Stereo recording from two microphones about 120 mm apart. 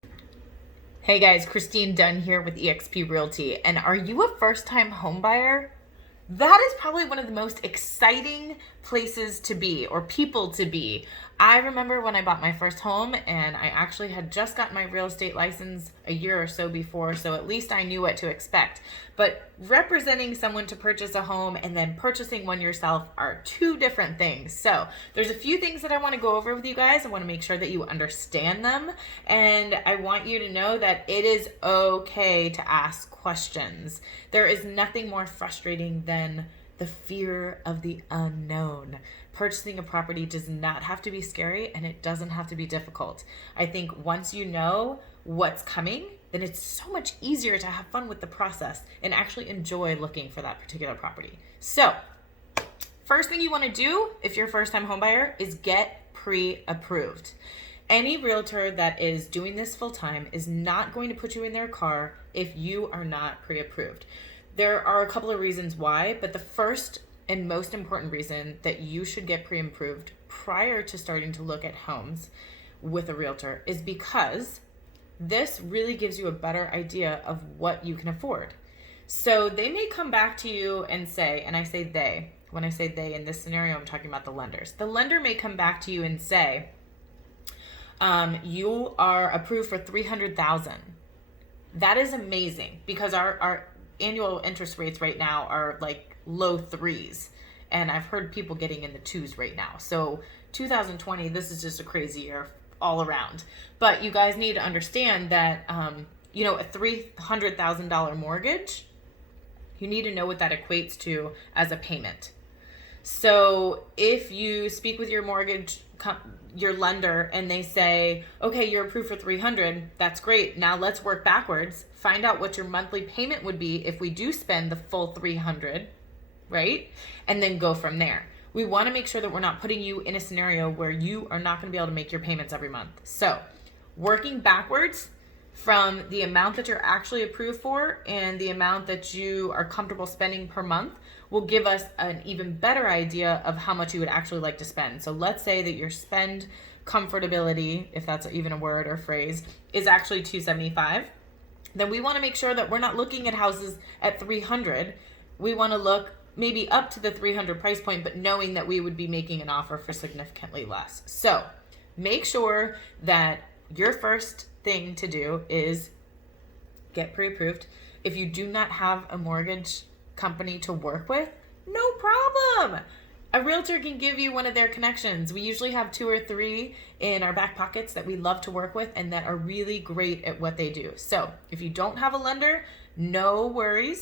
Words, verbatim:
Hey guys, Christine Dunn here with E X P Realty. And are you a first-time home buyer? That is probably one of the most exciting places to be, or people to be. I remember when I bought my first home, and I actually had just gotten my real estate license a year or so before, so at least I knew what to expect. But representing someone to purchase a home and then purchasing one yourself are two different things. So there's a few things that I want to go over with you guys. I want to make sure that you understand them, and I want you to know that it is okay to ask questions. There is nothing more frustrating than the fear of the unknown. Purchasing a property does not have to be scary, and it doesn't have to be difficult. I think once you know what's coming, then it's so much easier to have fun with the process and actually enjoy looking for that particular property. So, first thing you want to do if you're a first-time homebuyer is get pre-approved. Any realtor that is doing this full-time is not going to put you in their car if you are not pre-approved. There are a couple of reasons why, but the first and most important reason that you should get pre-approved prior to starting to look at homes with a realtor is because this really gives you a better idea of what you can afford. So they may come back to you and say, and I say they, when I say they in this scenario, I'm talking about the lenders. The lender may come back to you and say, um, you are approved for three hundred thousand dollars. That is amazing because our, our annual interest rates right now are like low threes, and I've heard people getting in the twos right now. So two thousand twenty, this is just a crazy year all around. But you guys need to understand that um, you know, a three hundred thousand dollars mortgage, you need to know what that equates to as a payment. So if you speak with your mortgage your lender and they say, okay, you're approved for three hundred, that's great. Now let's work backwards. Find out what your monthly payment would be if we do spend the full three hundred, right? And then go from there. We want to make sure that we're not putting you in a scenario where you are not going to be able to make your payments every month. So working backwards from the amount that you're actually approved for and the amount that you are comfortable spending per month will give us an even better idea of how much you would actually like to spend. So let's say that your spend comfortability, if that's even a word or phrase, is actually two seventy-five. Then we want to make sure that we're not looking at houses at three hundred. We want to look maybe up to the three hundred price point, but knowing that we would be making an offer for significantly less. So make sure that your first thing to do is get pre-approved. If you do not have a mortgage company to work with, no problem. A realtor can give you one of their connections. We usually have two or three in our back pockets that we love to work with and that are really great at what they do. So if you don't have a lender, no worries.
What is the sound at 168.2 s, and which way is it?
A woman's voice, 35° left (ahead or behind).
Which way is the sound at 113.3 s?
35° left (ahead or behind).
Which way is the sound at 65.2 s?
50° left (ahead or behind).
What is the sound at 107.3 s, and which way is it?
A woman's voice, 35° left (ahead or behind).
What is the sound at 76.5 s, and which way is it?
A woman's voice, 45° left (ahead or behind).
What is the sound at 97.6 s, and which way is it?
A woman's voice, 35° left (ahead or behind).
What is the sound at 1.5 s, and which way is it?
Speech, 50° left (ahead or behind).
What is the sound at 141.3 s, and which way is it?
A woman's voice, 50° left (ahead or behind).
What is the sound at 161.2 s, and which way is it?
A woman's voice, 35° left (ahead or behind).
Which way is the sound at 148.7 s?
45° left (ahead or behind).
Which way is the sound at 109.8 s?
50° left (ahead or behind).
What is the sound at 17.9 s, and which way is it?
Speech, 45° left (ahead or behind).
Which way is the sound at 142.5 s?
35° left (ahead or behind).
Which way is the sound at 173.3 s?
55° left (ahead or behind).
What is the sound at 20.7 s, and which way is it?
Speech, 55° left (ahead or behind).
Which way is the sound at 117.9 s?
50° left (ahead or behind).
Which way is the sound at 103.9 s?
50° left (ahead or behind).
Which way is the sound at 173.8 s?
45° left (ahead or behind).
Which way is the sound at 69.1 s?
40° left (ahead or behind).